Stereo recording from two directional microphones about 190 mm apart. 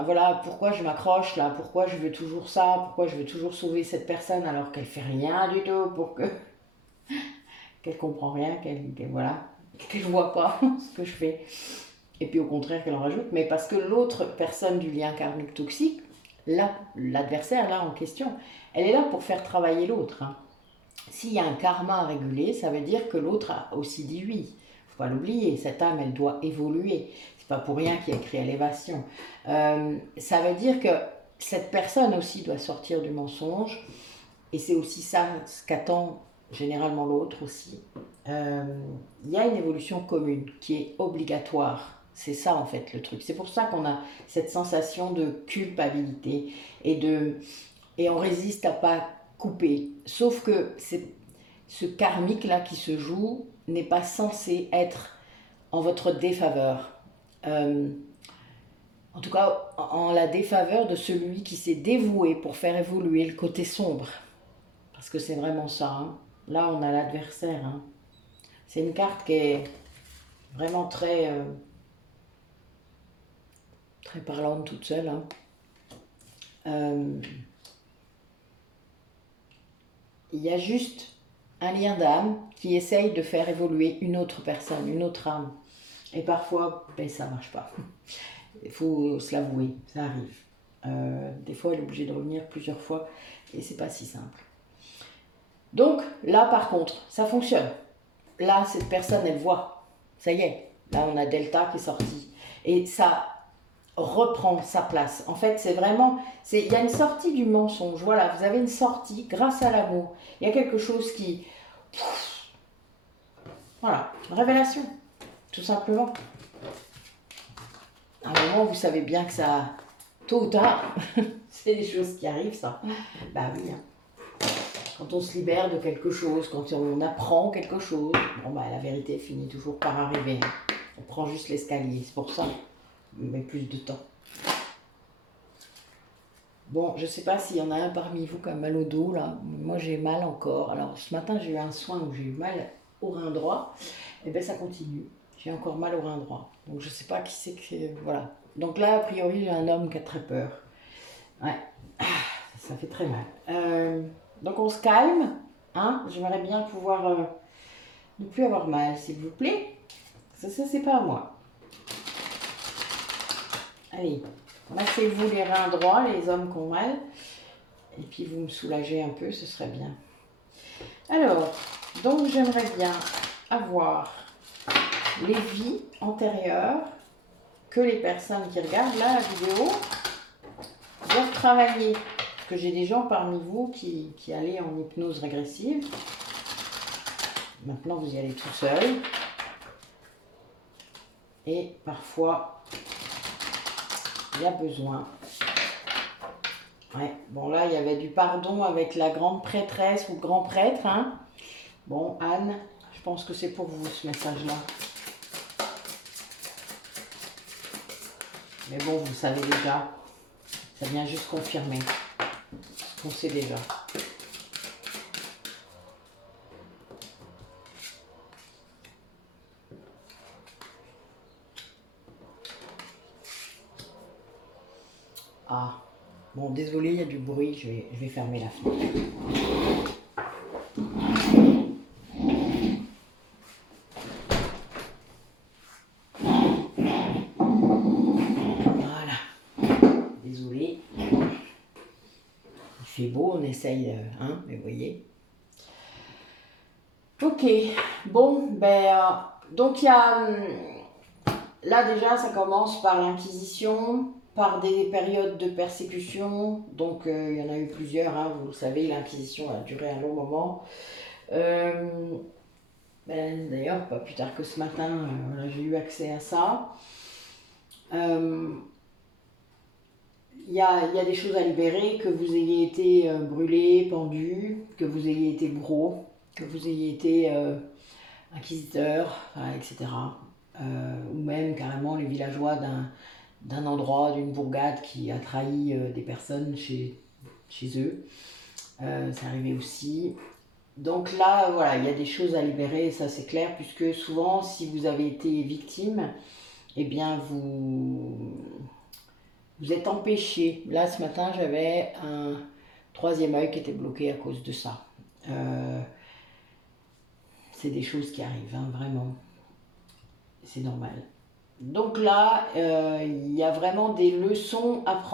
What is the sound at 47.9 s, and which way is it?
Speech, 45° right (ahead or behind).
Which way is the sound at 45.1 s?
40° right (ahead or behind).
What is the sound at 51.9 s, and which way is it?
Speech, 40° right (ahead or behind).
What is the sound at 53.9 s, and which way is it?
Speech, 40° right (ahead or behind).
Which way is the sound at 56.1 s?
40° right (ahead or behind).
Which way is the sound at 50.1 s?
40° right (ahead or behind).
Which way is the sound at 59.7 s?
45° right (ahead or behind).